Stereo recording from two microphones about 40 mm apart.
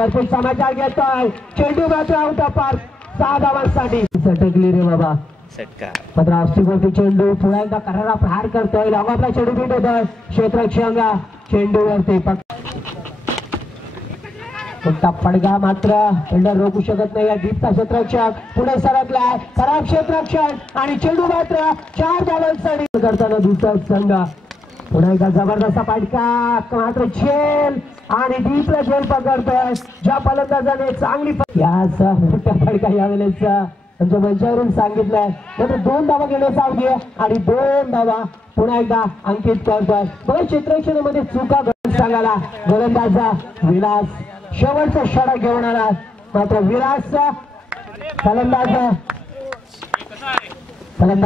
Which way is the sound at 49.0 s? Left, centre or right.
Right.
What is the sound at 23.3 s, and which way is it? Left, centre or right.
Speech, left.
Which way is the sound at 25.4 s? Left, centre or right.
Left.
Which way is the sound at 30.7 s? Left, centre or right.
Left.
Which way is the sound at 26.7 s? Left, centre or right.
Left.